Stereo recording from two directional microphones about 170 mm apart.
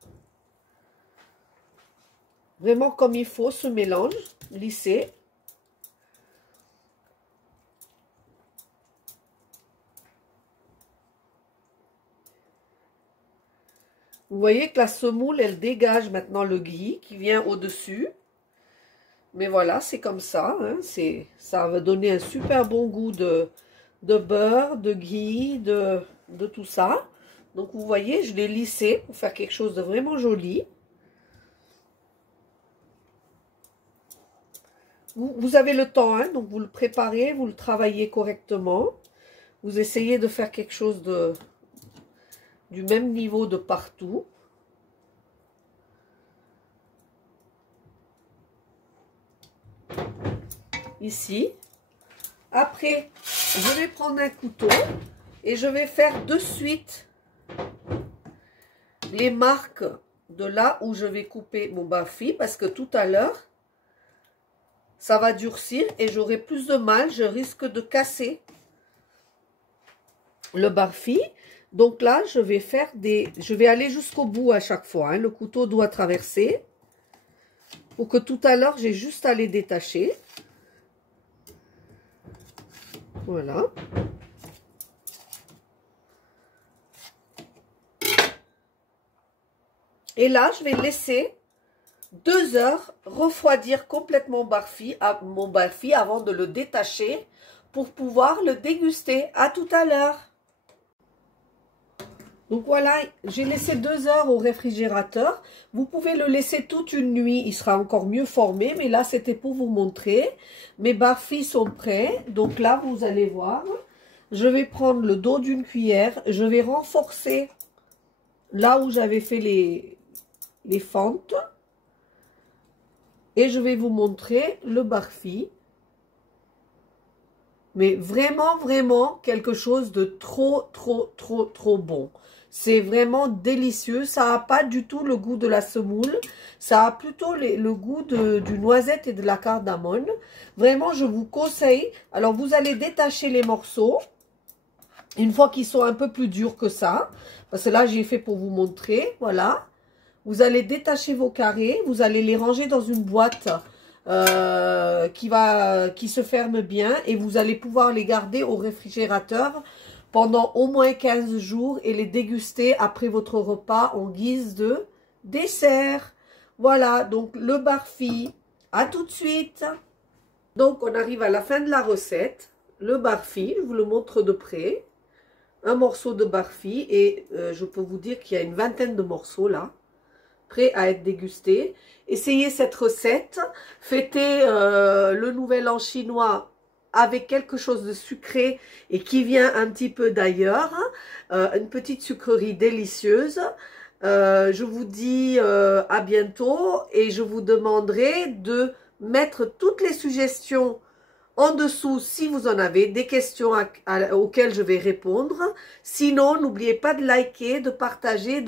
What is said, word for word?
Vraiment comme il faut ce mélange, lissé. Vous voyez que la semoule, elle dégage maintenant le gris qui vient au-dessus. Mais voilà, c'est comme ça. Hein, c'est, ça va donner un super bon goût de, de beurre, de gris, de, de tout ça. Donc vous voyez, je l'ai lissé pour faire quelque chose de vraiment joli. Vous, vous avez le temps, hein, donc vous le préparez, vous le travaillez correctement. Vous essayez de faire quelque chose de... du même niveau de partout. Ici. Après, je vais prendre un couteau et je vais faire de suite les marques de là où je vais couper mon baffi, parce que tout à l'heure, ça va durcir et j'aurai plus de mal, je risque de casser le baffi. Donc là, je vais faire des... Je vais aller jusqu'au bout à chaque fois. Hein. Le couteau doit traverser. Pour que tout à l'heure, j'ai juste à les détacher. Voilà. Et là, je vais laisser deux heures refroidir complètement barfi, mon barfi avant de le détacher pour pouvoir le déguster. À tout à l'heure. Donc voilà, j'ai laissé deux heures au réfrigérateur. Vous pouvez le laisser toute une nuit, il sera encore mieux formé. Mais là, c'était pour vous montrer. Mes barfis sont prêts. Donc là, vous allez voir. Je vais prendre le dos d'une cuillère. Je vais renforcer là où j'avais fait les, les fentes. Et je vais vous montrer le barfi. Mais vraiment, vraiment quelque chose de trop, trop, trop, trop bon. C'est vraiment délicieux. Ça n'a pas du tout le goût de la semoule. Ça a plutôt les, le goût de, du noisette et de la cardamone. Vraiment, je vous conseille. Alors, vous allez détacher les morceaux. Une fois qu'ils sont un peu plus durs que ça. Parce que là, j'ai fait pour vous montrer. Voilà. Vous allez détacher vos carrés. Vous allez les ranger dans une boîte euh, qui, va, qui se ferme bien. Et vous allez pouvoir les garder au réfrigérateur pendant au moins quinze jours et les déguster après votre repas en guise de dessert. Voilà, donc le barfi, à tout de suite. Donc on arrive à la fin de la recette. Le barfi, je vous le montre de près. Un morceau de barfi et euh, je peux vous dire qu'il y a une vingtaine de morceaux là, prêts à être dégustés. Essayez cette recette, fêtez euh, le nouvel an chinois avec quelque chose de sucré et qui vient un petit peu d'ailleurs, euh, une petite sucrerie délicieuse. Euh, je vous dis euh, à bientôt et je vous demanderai de mettre toutes les suggestions en dessous si vous en avez, des questions à, à, auxquelles je vais répondre. Sinon, n'oubliez pas de liker, de partager, de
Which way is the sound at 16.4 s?
40° left (ahead or behind).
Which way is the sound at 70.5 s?
40° left (ahead or behind).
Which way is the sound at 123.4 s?
30° left (ahead or behind).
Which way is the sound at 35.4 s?
40° left (ahead or behind).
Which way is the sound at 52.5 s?
60° left (ahead or behind).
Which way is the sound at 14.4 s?
45° left (ahead or behind).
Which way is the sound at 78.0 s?
55° left (ahead or behind).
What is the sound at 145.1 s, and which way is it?
Speech, 25° left (ahead or behind).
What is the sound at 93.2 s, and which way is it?
Speech, 30° left (ahead or behind).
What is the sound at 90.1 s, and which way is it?
Speech, 30° left (ahead or behind).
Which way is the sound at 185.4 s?
5° left (ahead or behind).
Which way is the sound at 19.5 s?
30° left (ahead or behind).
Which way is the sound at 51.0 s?
40° left (ahead or behind).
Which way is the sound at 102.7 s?
45° left (ahead or behind).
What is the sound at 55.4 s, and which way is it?
Speech, 30° left (ahead or behind).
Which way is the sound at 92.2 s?
35° left (ahead or behind).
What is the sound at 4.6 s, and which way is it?
Speech, 40° left (ahead or behind).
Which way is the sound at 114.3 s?
30° left (ahead or behind).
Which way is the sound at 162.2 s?
20° left (ahead or behind).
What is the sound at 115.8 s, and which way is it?
Speech, 30° left (ahead or behind).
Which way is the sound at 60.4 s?
35° left (ahead or behind).